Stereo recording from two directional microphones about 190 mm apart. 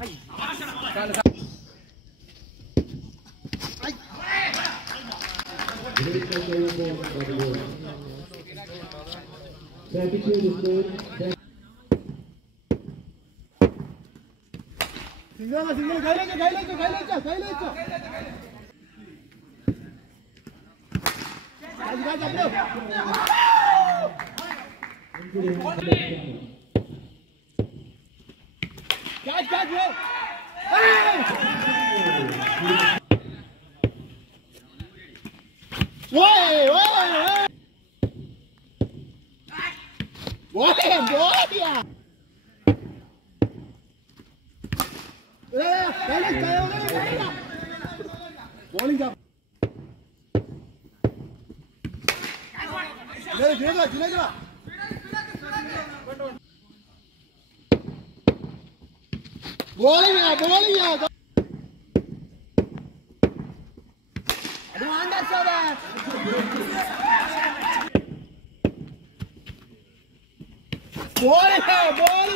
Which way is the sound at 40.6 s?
50° right (ahead or behind).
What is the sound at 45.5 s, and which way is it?
Chatter, 50° right (ahead or behind).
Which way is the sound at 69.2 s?
20° right (ahead or behind).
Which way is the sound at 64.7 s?
50° right (ahead or behind).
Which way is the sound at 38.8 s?
25° right (ahead or behind).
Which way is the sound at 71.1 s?
60° right (ahead or behind).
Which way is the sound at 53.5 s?
50° right (ahead or behind).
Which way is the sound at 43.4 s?
25° right (ahead or behind).